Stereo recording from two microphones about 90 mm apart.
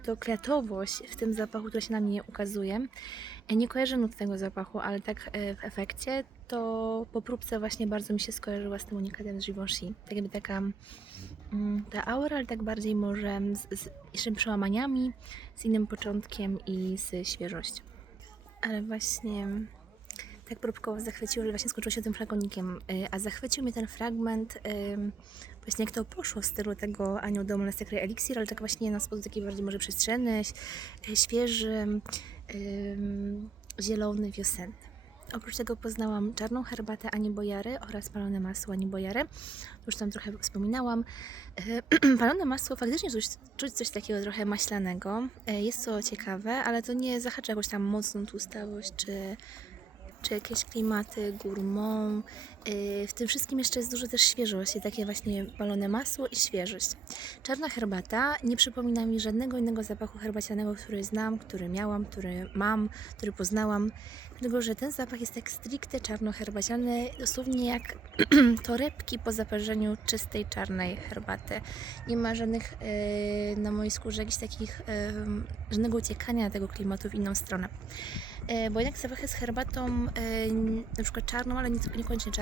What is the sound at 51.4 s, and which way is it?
A woman's voice, 50° left (ahead or behind).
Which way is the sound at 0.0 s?
40° left (ahead or behind).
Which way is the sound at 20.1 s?
40° left (ahead or behind).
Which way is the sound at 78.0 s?
55° left (ahead or behind).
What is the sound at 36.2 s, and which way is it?
A woman's voice, 55° left (ahead or behind).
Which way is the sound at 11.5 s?
65° left (ahead or behind).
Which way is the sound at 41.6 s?
35° left (ahead or behind).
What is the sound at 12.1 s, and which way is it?
A woman's voice, 45° left (ahead or behind).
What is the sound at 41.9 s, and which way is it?
A woman's voice, 50° left (ahead or behind).